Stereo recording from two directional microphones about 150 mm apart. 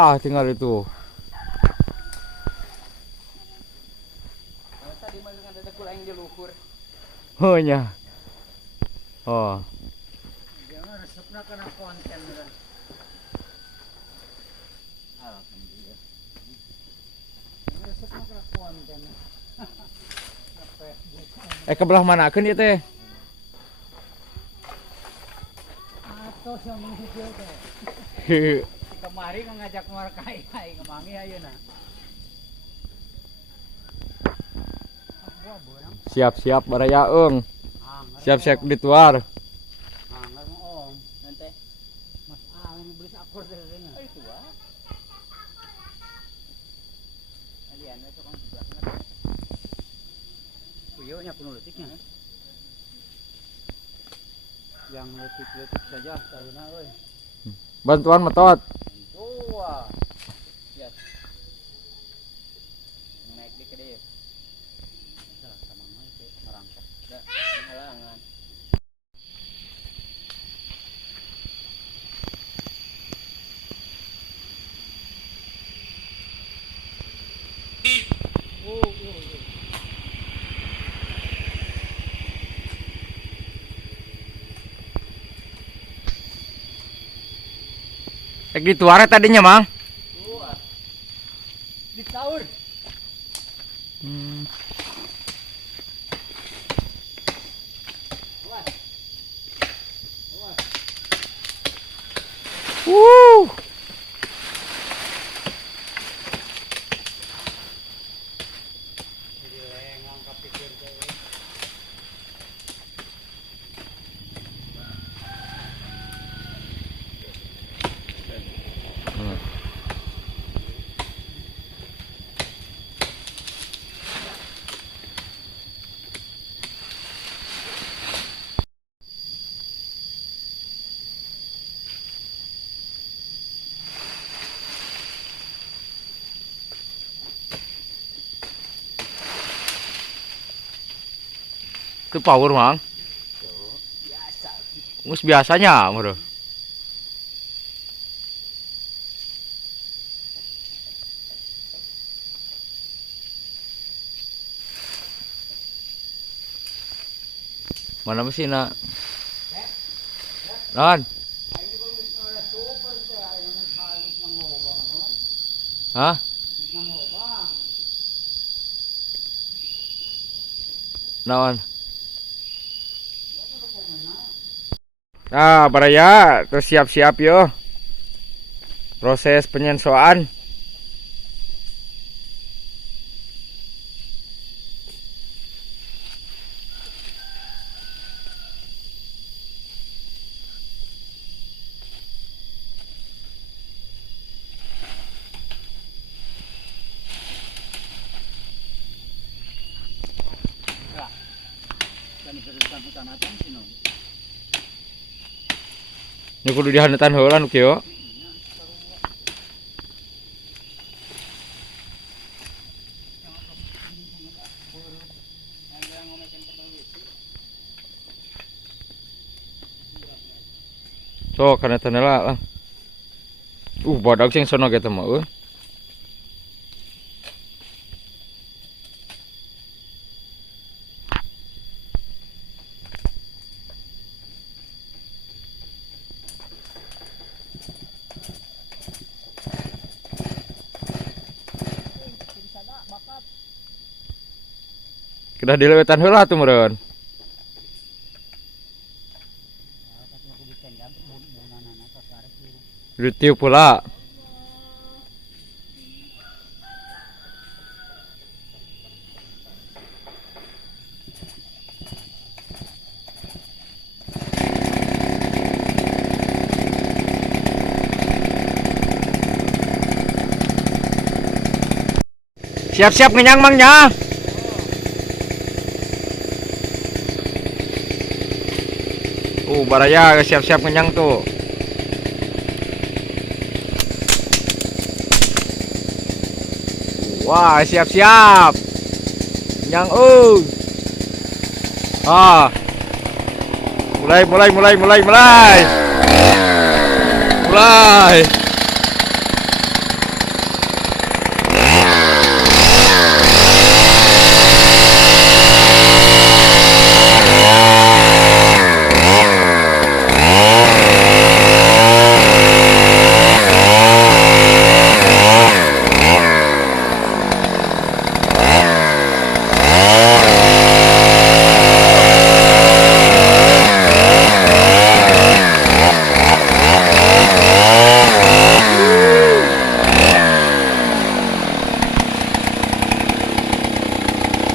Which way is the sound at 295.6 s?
5° right (ahead or behind).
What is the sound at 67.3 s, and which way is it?
Speech, 40° left (ahead or behind).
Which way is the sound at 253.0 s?
20° left (ahead or behind).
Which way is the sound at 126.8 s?
5° right (ahead or behind).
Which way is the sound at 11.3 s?
20° left (ahead or behind).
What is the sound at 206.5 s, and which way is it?
Speech, 15° left (ahead or behind).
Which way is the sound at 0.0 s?
25° left (ahead or behind).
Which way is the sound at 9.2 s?
15° left (ahead or behind).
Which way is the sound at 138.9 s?
Centre (ahead or behind).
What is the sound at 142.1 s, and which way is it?
Speech, centre (ahead or behind).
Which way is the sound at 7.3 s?
15° left (ahead or behind).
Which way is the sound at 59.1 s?
Centre (ahead or behind).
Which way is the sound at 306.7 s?
Centre (ahead or behind).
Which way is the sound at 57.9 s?
30° left (ahead or behind).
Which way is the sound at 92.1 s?
15° right (ahead or behind).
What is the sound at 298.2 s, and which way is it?
Chainsaw, 5° left (ahead or behind).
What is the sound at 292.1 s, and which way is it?
Speech, 5° left (ahead or behind).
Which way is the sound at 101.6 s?
5° left (ahead or behind).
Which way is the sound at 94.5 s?
30° right (ahead or behind).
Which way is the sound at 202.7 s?
5° left (ahead or behind).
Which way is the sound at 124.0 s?
10° right (ahead or behind).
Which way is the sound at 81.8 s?
45° right (ahead or behind).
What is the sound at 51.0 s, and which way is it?
Cricket, centre (ahead or behind).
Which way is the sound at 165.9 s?
10° left (ahead or behind).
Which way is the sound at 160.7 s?
5° left (ahead or behind).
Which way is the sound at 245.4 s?
15° left (ahead or behind).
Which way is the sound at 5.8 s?
25° left (ahead or behind).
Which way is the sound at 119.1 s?
25° left (ahead or behind).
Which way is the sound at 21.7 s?
50° left (ahead or behind).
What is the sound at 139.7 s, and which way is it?
Train, centre (ahead or behind).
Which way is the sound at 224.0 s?
15° left (ahead or behind).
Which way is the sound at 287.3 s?
Centre (ahead or behind).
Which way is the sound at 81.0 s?
5° right (ahead or behind).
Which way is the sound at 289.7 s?
5° left (ahead or behind).